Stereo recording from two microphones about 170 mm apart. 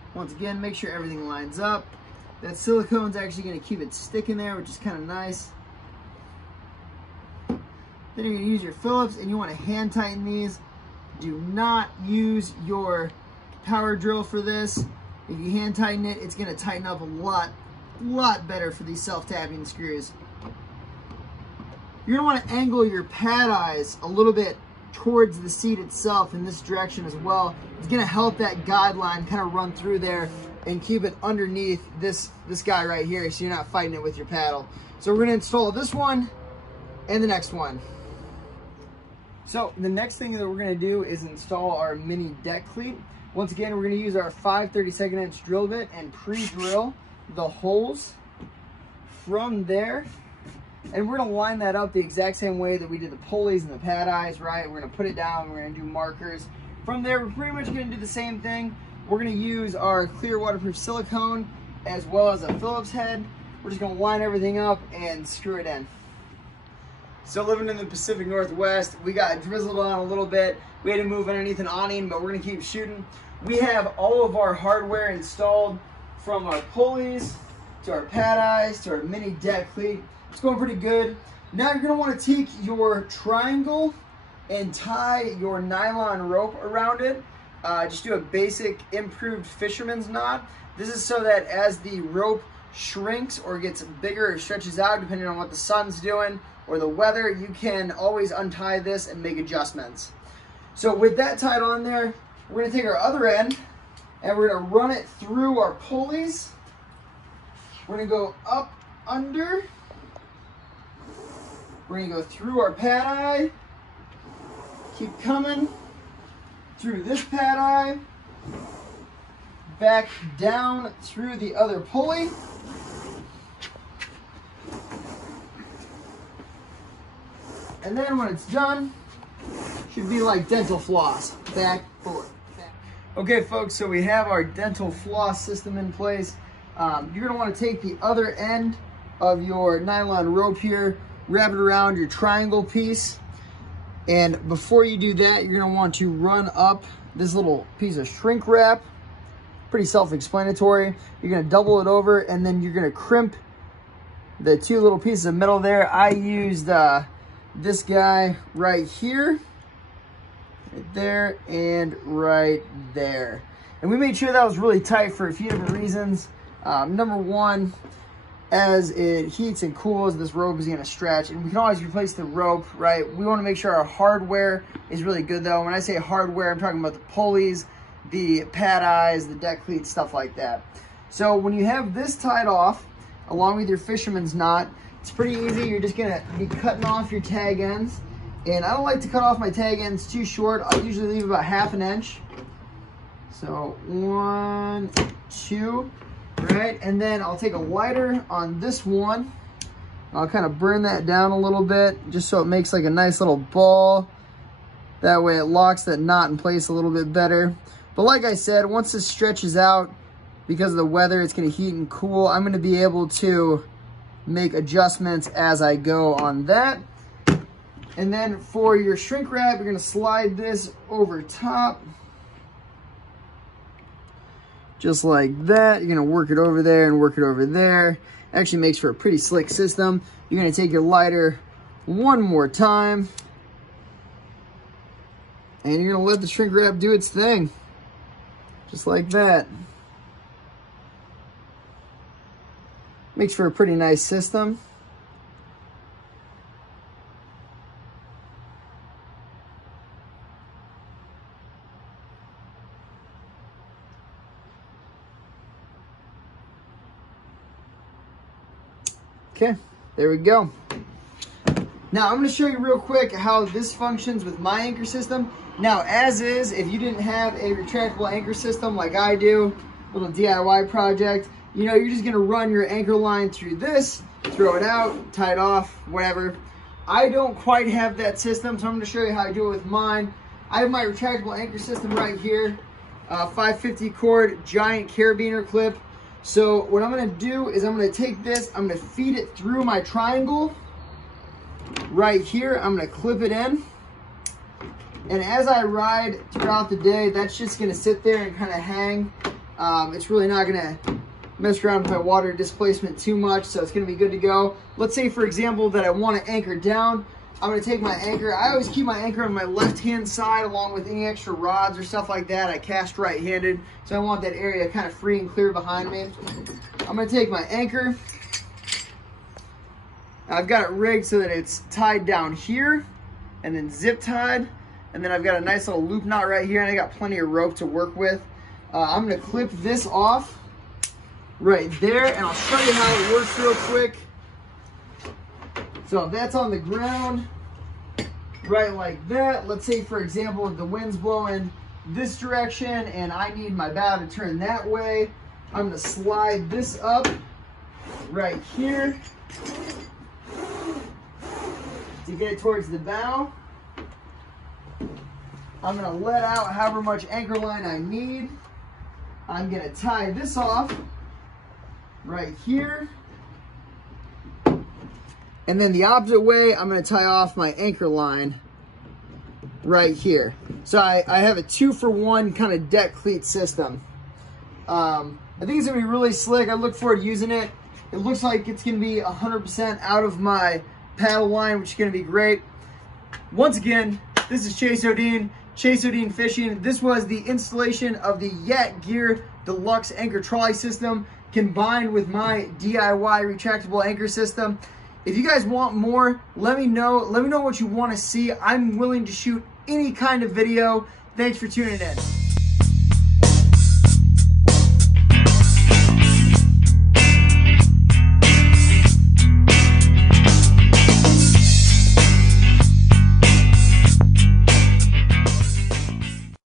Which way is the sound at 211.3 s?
35° right (ahead or behind).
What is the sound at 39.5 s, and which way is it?
Speech, 15° left (ahead or behind).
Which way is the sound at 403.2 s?
Centre (ahead or behind).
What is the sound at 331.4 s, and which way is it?
A man's voice, centre (ahead or behind).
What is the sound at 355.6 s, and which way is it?
Speech, 15° left (ahead or behind).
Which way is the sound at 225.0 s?
20° right (ahead or behind).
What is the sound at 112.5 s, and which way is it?
Speech, 10° left (ahead or behind).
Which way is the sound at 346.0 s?
15° right (ahead or behind).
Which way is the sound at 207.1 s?
25° right (ahead or behind).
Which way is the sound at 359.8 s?
Centre (ahead or behind).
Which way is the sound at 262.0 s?
15° right (ahead or behind).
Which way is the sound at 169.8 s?
25° right (ahead or behind).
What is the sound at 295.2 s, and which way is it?
Speech, 20° left (ahead or behind).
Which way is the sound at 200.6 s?
20° right (ahead or behind).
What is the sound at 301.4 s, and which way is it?
Speech, 5° right (ahead or behind).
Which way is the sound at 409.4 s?
Centre (ahead or behind).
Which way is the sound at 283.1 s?
Centre (ahead or behind).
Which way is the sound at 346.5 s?
Centre (ahead or behind).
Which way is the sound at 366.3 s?
30° right (ahead or behind).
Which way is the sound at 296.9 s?
Centre (ahead or behind).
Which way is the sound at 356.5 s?
Centre (ahead or behind).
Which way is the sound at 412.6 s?
Centre (ahead or behind).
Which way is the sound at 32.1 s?
15° left (ahead or behind).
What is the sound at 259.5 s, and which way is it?
Speech, 25° right (ahead or behind).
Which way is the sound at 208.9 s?
35° right (ahead or behind).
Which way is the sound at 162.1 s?
25° right (ahead or behind).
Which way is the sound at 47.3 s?
10° left (ahead or behind).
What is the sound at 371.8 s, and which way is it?
Speech, 40° right (ahead or behind).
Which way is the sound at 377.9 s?
Centre (ahead or behind).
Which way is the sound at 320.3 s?
5° right (ahead or behind).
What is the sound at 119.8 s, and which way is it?
Speech, centre (ahead or behind).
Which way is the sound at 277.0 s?
10° left (ahead or behind).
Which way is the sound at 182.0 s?
15° right (ahead or behind).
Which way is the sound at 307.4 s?
20° left (ahead or behind).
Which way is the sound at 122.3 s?
15° right (ahead or behind).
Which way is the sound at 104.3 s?
5° right (ahead or behind).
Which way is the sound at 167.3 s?
35° right (ahead or behind).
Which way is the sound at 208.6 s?
20° right (ahead or behind).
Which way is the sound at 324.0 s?
5° left (ahead or behind).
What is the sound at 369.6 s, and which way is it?
Speech, 25° right (ahead or behind).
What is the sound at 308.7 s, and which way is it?
Speech, 5° left (ahead or behind).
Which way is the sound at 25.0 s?
15° left (ahead or behind).